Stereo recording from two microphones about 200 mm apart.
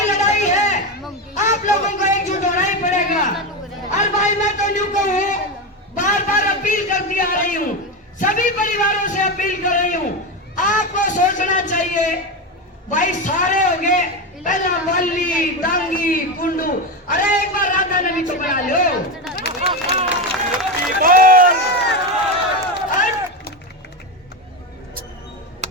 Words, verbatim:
लड़ाई है, आप लोगों को एकजुट होना ही पड़ेगा। और भाई मैं तो यूं कहूँ, बार बार अपील करती आ रही हूँ, सभी परिवारों से अपील कर रही हूँ, आपको सोचना चाहिए भाई सारे हो गए पहला वाली डांगी कुंडू, अरे एक बार राधा नवी तो बना लो।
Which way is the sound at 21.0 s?
45° right (ahead or behind).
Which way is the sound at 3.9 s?
35° left (ahead or behind).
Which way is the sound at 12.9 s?
40° left (ahead or behind).